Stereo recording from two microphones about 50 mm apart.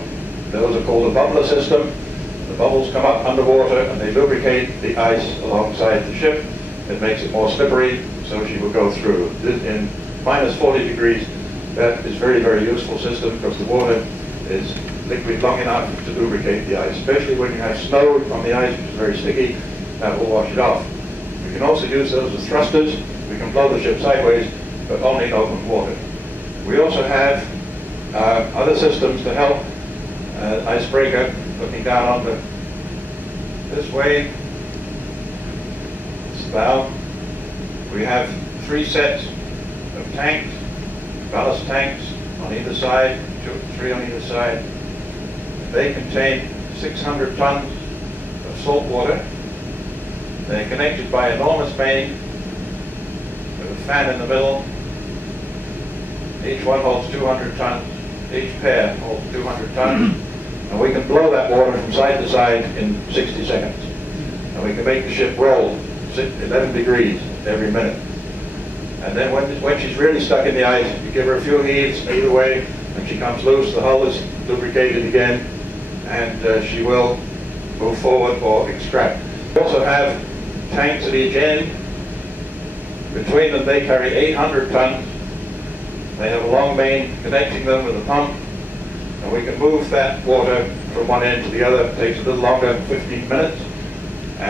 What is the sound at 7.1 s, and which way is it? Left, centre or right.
A man's voice, right.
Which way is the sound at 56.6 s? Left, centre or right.
Right.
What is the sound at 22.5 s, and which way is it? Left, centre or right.
A man's voice, right.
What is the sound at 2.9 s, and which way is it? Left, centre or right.
A man's voice, right.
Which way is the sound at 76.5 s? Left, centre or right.
Right.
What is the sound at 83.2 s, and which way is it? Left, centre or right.
A man's voice, right.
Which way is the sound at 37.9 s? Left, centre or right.
Right.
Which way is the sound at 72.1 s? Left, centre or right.
Right.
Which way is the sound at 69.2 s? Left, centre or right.
Right.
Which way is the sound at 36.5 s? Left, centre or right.
Centre.